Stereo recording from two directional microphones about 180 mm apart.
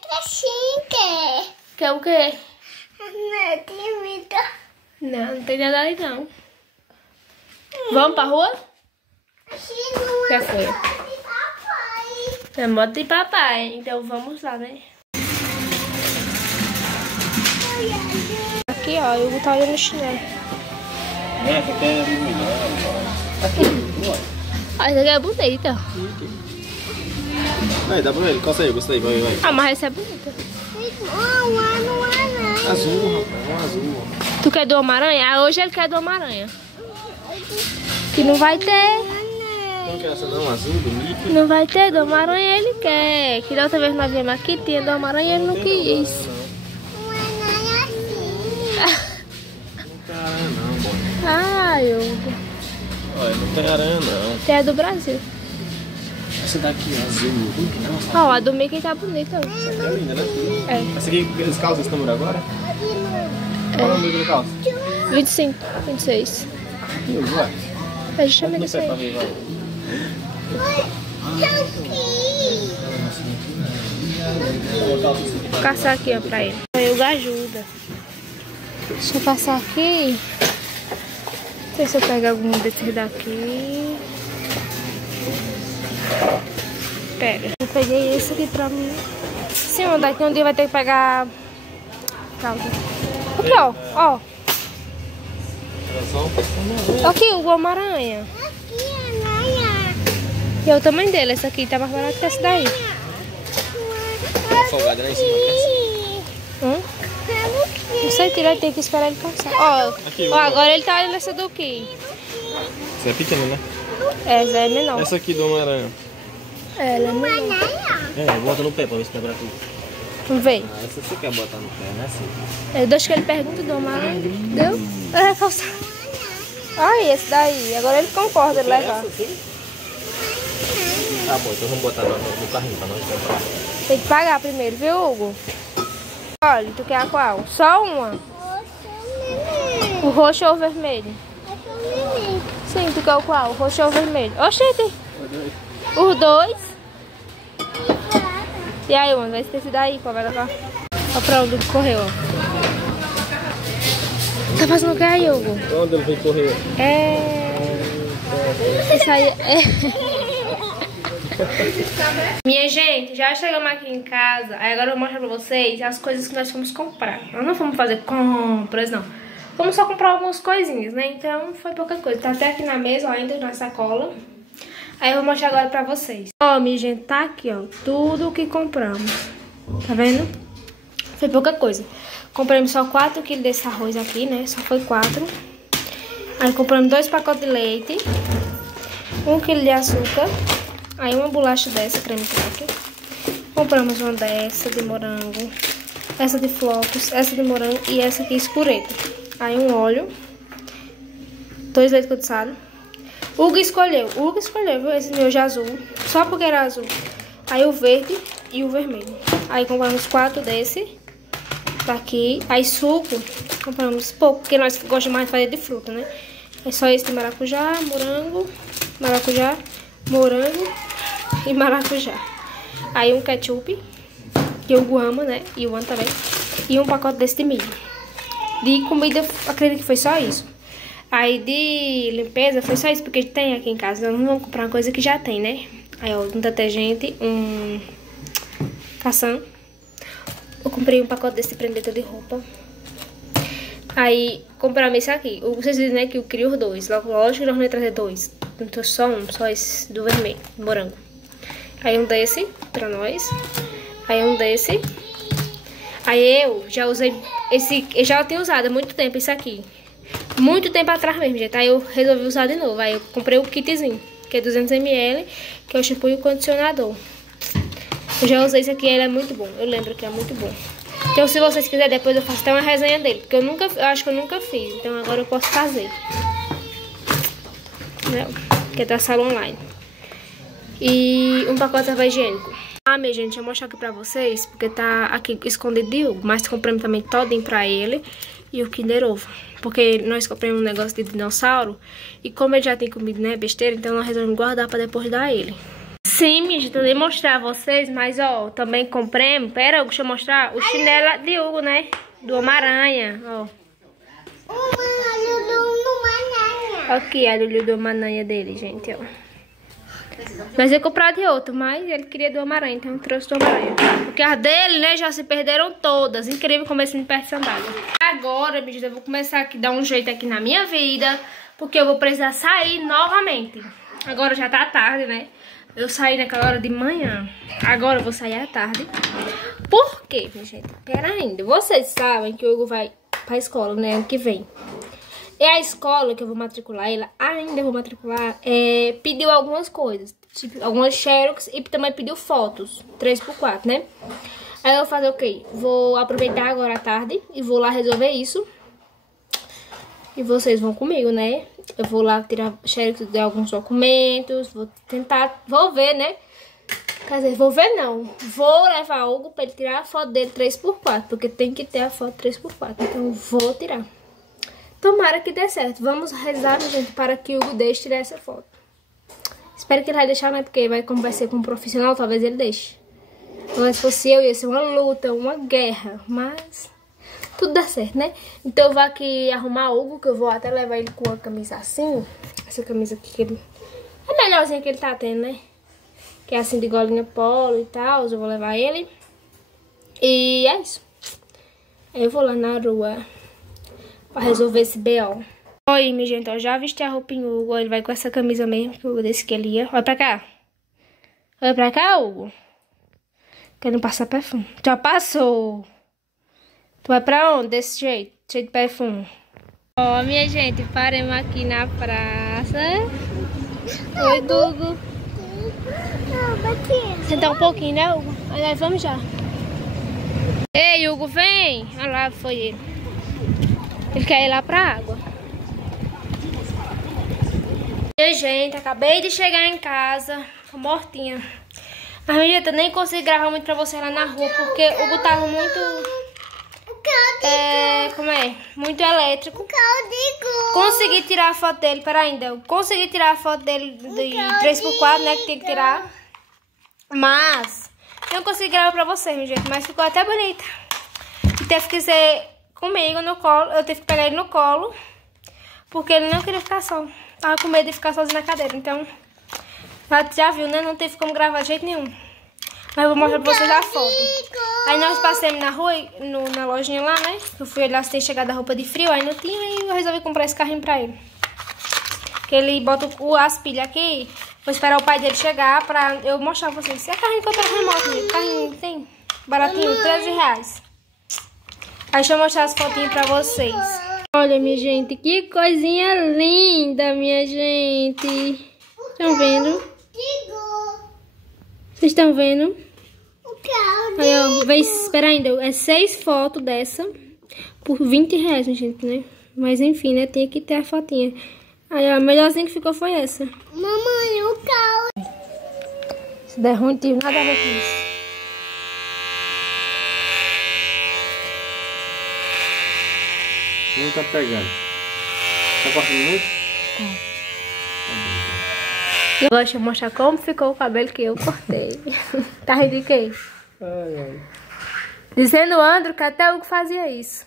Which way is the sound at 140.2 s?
10° left (ahead or behind).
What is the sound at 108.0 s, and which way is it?
Speech, 5° left (ahead or behind).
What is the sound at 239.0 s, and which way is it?
A woman's voice, centre (ahead or behind).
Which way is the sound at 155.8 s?
35° left (ahead or behind).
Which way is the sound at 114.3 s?
5° left (ahead or behind).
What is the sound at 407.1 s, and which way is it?
Speech, 10° left (ahead or behind).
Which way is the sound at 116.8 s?
5° left (ahead or behind).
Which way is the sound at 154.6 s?
20° left (ahead or behind).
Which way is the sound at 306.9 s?
15° left (ahead or behind).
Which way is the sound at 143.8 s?
5° left (ahead or behind).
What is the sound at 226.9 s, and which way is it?
A woman's voice, 15° right (ahead or behind).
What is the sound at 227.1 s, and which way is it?
A woman's voice, 5° left (ahead or behind).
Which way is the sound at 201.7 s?
Centre (ahead or behind).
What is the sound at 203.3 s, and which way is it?
A woman's voice, centre (ahead or behind).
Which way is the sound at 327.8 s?
30° left (ahead or behind).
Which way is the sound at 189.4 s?
Centre (ahead or behind).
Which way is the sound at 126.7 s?
Centre (ahead or behind).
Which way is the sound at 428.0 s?
5° left (ahead or behind).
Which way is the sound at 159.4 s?
25° left (ahead or behind).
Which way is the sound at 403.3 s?
15° left (ahead or behind).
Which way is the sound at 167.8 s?
10° left (ahead or behind).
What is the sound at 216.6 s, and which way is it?
A woman's voice, centre (ahead or behind).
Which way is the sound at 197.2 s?
Centre (ahead or behind).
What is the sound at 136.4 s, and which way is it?
Speech, centre (ahead or behind).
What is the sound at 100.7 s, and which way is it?
Speech, 5° left (ahead or behind).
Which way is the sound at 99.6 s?
35° left (ahead or behind).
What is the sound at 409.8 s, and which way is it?
Speech, 5° right (ahead or behind).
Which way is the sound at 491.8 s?
10° left (ahead or behind).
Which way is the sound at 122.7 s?
Centre (ahead or behind).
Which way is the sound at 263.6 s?
Centre (ahead or behind).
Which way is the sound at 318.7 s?
Centre (ahead or behind).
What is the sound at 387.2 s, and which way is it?
A woman's voice, 40° left (ahead or behind).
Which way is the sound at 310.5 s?
30° left (ahead or behind).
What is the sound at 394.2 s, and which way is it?
A woman's voice, 35° left (ahead or behind).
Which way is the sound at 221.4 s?
Centre (ahead or behind).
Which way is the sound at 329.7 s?
Centre (ahead or behind).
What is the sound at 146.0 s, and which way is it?
A woman's voice, 5° left (ahead or behind).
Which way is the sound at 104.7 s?
55° left (ahead or behind).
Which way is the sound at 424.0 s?
5° right (ahead or behind).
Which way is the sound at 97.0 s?
15° left (ahead or behind).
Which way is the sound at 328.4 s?
15° left (ahead or behind).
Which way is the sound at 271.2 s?
Centre (ahead or behind).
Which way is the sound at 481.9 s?
15° left (ahead or behind).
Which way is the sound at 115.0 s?
45° left (ahead or behind).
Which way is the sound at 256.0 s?
Centre (ahead or behind).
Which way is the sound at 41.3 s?
15° right (ahead or behind).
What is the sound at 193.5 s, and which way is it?
A woman's voice, 5° right (ahead or behind).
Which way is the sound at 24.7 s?
5° right (ahead or behind).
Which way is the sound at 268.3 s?
Centre (ahead or behind).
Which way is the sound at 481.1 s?
5° left (ahead or behind).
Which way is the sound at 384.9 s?
5° left (ahead or behind).